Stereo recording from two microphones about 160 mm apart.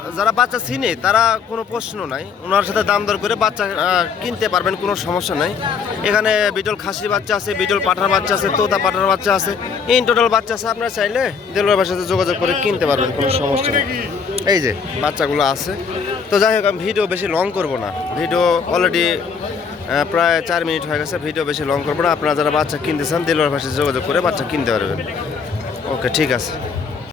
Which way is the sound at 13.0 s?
40° right (ahead or behind).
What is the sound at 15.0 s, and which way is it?
Speech, 5° right (ahead or behind).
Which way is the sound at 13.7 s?
55° right (ahead or behind).